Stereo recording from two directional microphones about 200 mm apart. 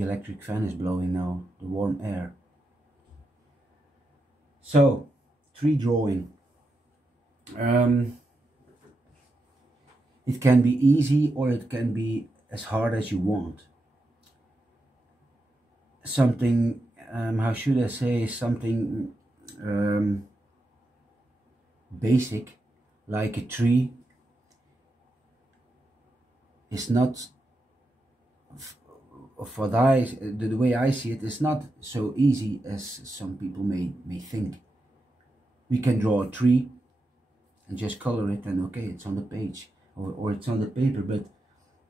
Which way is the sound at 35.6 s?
15° right (ahead or behind).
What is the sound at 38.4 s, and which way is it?
Speech, 10° right (ahead or behind).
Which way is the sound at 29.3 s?
5° right (ahead or behind).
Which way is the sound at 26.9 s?
15° right (ahead or behind).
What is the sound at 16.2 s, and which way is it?
Speech, 5° right (ahead or behind).